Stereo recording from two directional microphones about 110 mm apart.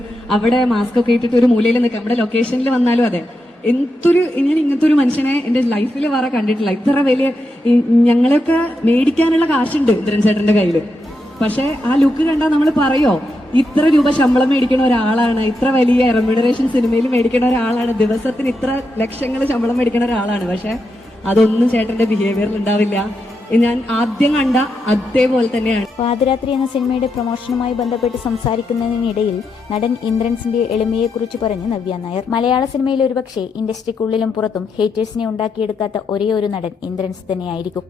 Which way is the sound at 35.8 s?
40° left (ahead or behind).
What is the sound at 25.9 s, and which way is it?
A woman's voice, 55° left (ahead or behind).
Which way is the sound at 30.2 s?
90° left.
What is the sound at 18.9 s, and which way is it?
Speech, 15° left (ahead or behind).